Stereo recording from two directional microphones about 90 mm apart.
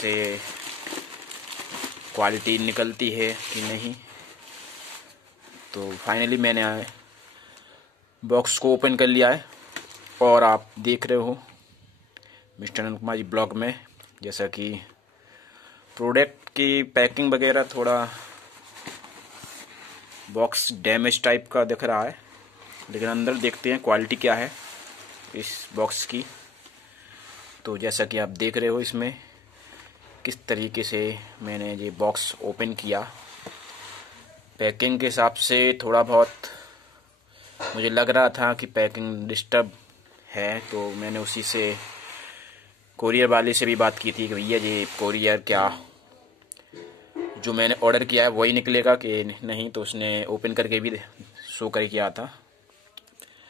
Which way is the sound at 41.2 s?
35° right (ahead or behind).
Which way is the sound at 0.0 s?
35° right (ahead or behind).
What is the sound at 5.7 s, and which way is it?
Speech, 40° right (ahead or behind).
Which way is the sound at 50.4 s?
35° right (ahead or behind).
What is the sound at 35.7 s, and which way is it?
Speech, 50° right (ahead or behind).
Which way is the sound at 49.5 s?
85° right.